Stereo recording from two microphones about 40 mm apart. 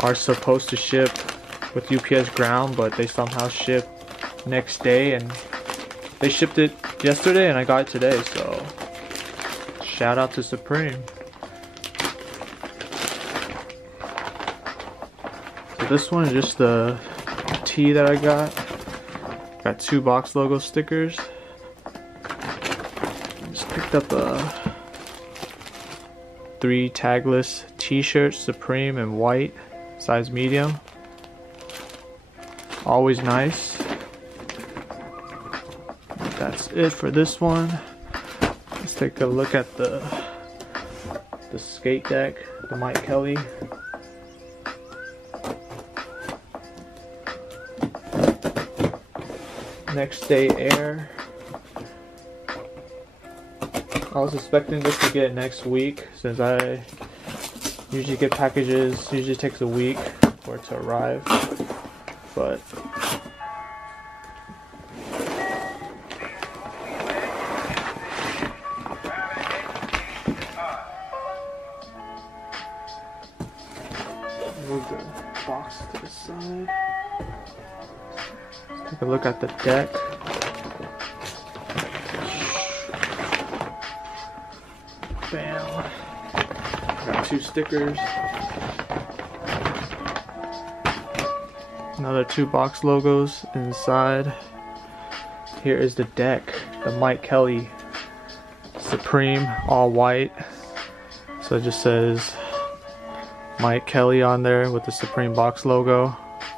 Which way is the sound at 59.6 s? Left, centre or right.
Centre.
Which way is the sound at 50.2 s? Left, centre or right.
Centre.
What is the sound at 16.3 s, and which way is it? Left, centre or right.
Speech, right.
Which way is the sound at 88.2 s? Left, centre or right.
Right.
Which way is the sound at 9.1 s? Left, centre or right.
Centre.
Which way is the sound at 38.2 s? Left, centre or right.
Centre.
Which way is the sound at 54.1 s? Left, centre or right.
Right.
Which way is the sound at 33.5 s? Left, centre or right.
Right.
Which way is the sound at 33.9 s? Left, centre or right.
Centre.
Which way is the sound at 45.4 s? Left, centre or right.
Centre.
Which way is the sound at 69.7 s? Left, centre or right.
Centre.